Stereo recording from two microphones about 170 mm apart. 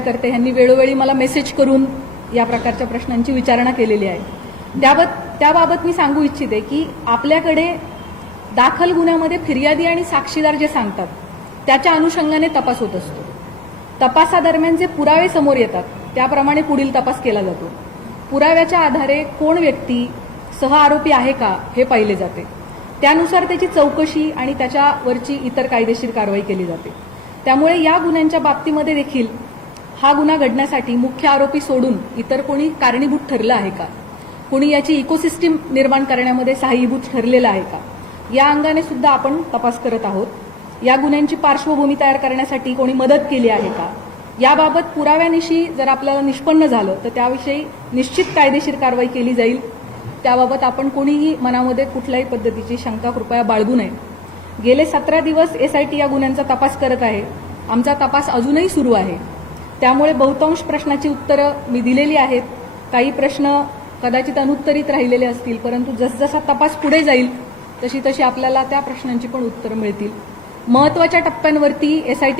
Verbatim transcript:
करते यांनी वेळोवेळी मला मेसेज करून या प्रकारच्या प्रश्नांची विचारणा केलेली आहे. त्याबाबत त्याबाबत मी सांगू इच्छिते की आपल्याकडे दाखल गुन्ह्यामध्ये फिर्यादी आणि साक्षीदार जे सांगतात त्याच्या अनुषंगाने तपास होत असतो. तपासादरम्यान जे पुरावे समोर येतात त्याप्रमाणे पुढील तपास केला जातो. पुराव्याच्या आधारे कोण व्यक्ती सह आरोपी आहे का हे पाहिले जाते. त्यानुसार त्याची चौकशी आणि त्याच्यावरची इतर कायदेशीर कारवाई केली जाते. त्यामुळे या गुन्ह्यांच्या बाबतीमध्ये देखील हा गुन्हा घडण्यासाठी मुख्य आरोपी सोडून इतर कोणी कारणीभूत ठरलं आहे का, कोणी याची इकोसिस्टीम निर्माण करण्यामध्ये सहाय्यभूत ठरलेलं आहे का, या अंगाने सुद्धा आपण तपास करत आहोत. या गुन्ह्यांची पार्श्वभूमी तयार करण्यासाठी कोणी मदत केली आहे का, याबाबत पुराव्यानिशी जर आपल्याला निष्पन्न झालं तर त्याविषयी निश्चित कायदेशीर कारवाई केली जाईल. त्याबाबत आपण कोणीही मनामध्ये कुठल्याही पद्धतीची शंका कृपया बाळगू नये. गेले सतरा दिवस एसआयटी या गुन्ह्यांचा तपास करत आहे. आमचा तपास अजूनही सुरू आहे. त्यामुळे बहुतांश प्रश्नाची उत्तरं मी दिलेली आहेत. काही प्रश्न कदाचित अनुत्तरित राहिलेले असतील, परंतु जसजसा तपास पुढे जाईल तशी तशी आपल्याला त्या प्रश्नांची पण उत्तरं मिळतील. महत्त्वाच्या टप्प्यांवरती एसआयटी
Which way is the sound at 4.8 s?
50° right (ahead or behind).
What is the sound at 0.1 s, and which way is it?
A woman's voice, 65° right (ahead or behind).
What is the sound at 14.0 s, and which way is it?
A woman's voice, 55° right (ahead or behind).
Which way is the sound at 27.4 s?
55° right (ahead or behind).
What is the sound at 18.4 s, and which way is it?
A woman's voice, 60° right (ahead or behind).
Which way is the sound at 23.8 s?
55° right (ahead or behind).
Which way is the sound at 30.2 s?
55° right (ahead or behind).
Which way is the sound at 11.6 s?
55° right (ahead or behind).